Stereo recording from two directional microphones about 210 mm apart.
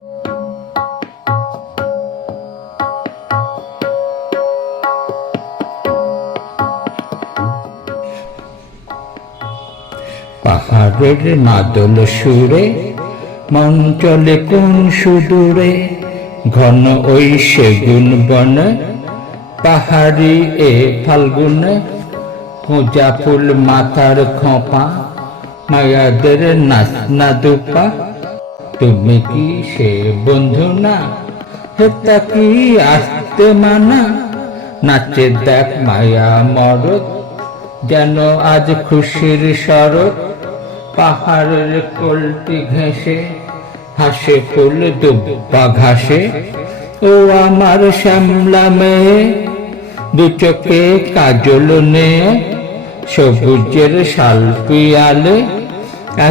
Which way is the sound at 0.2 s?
20° left (ahead or behind).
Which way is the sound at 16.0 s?
50° left (ahead or behind).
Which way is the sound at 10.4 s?
50° left (ahead or behind).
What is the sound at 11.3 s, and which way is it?
A man's voice, 55° left (ahead or behind).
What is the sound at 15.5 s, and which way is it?
A man's voice, 45° left (ahead or behind).